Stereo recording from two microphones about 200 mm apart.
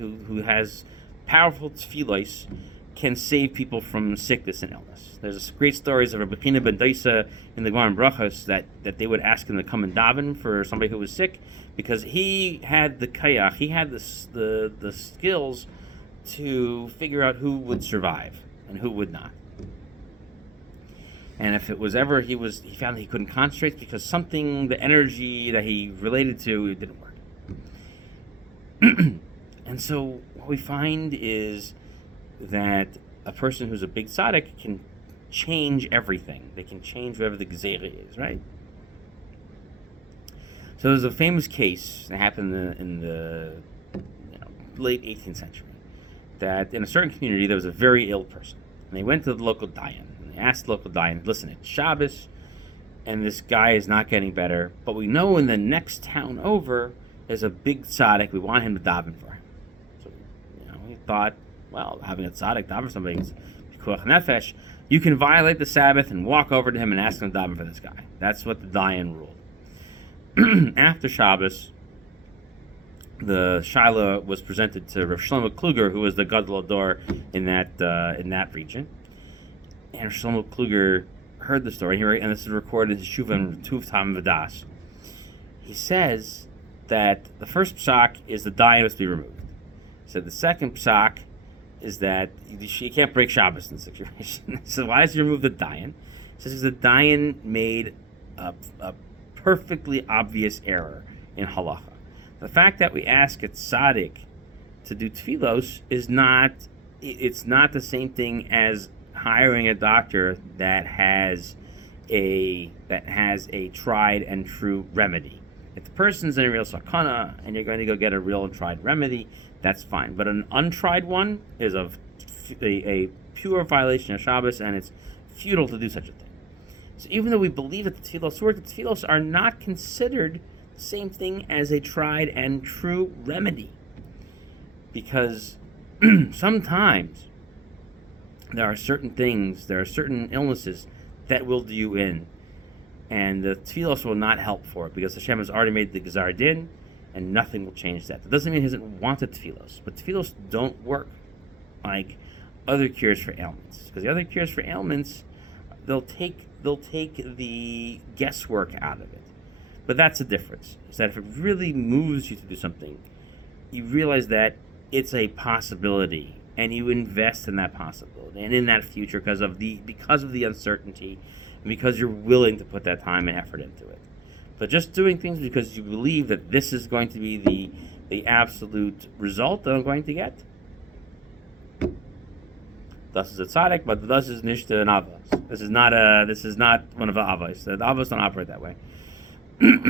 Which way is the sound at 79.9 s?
15° right (ahead or behind).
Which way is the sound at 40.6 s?
15° right (ahead or behind).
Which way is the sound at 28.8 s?
15° right (ahead or behind).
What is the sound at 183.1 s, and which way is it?
Speech, 15° right (ahead or behind).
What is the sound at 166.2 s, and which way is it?
Speech, 15° right (ahead or behind).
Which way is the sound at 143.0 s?
15° right (ahead or behind).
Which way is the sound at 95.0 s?
15° right (ahead or behind).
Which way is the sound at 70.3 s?
15° right (ahead or behind).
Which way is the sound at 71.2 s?
15° right (ahead or behind).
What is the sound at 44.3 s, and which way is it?
Chewing, 15° right (ahead or behind).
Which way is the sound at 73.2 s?
15° right (ahead or behind).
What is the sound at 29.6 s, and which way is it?
Speech, 15° right (ahead or behind).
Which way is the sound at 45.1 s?
15° right (ahead or behind).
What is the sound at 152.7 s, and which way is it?
A man's voice, 15° right (ahead or behind).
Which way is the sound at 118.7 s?
20° right (ahead or behind).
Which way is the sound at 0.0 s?
15° right (ahead or behind).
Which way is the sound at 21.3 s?
15° right (ahead or behind).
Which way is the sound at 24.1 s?
15° right (ahead or behind).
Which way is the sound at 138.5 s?
15° right (ahead or behind).